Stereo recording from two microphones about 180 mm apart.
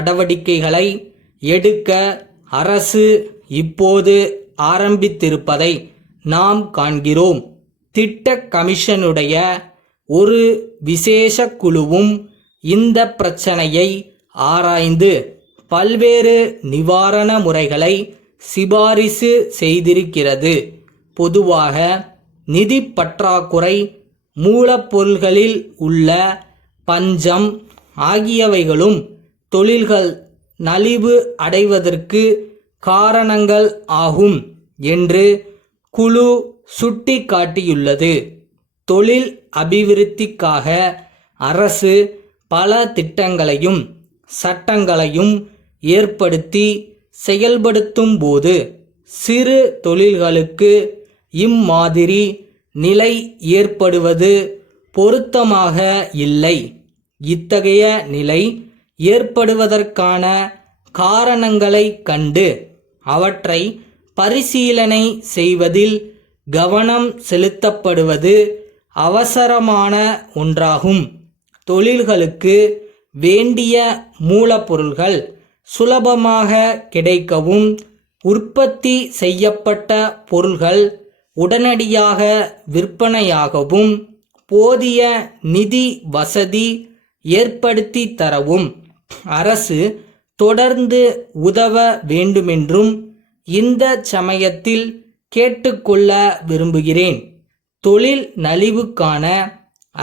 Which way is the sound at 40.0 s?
35° right (ahead or behind).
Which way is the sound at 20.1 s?
35° right (ahead or behind).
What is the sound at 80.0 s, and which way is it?
Speech, 40° right (ahead or behind).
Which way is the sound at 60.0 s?
35° right (ahead or behind).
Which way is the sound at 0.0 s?
35° right (ahead or behind).